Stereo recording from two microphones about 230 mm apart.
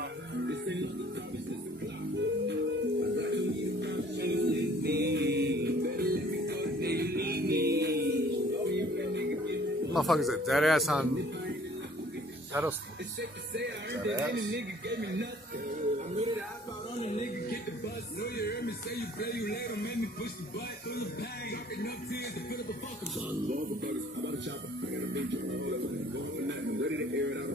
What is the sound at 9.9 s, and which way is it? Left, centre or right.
Speech, centre.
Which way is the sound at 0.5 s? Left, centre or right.
Right.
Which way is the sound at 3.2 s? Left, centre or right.
Right.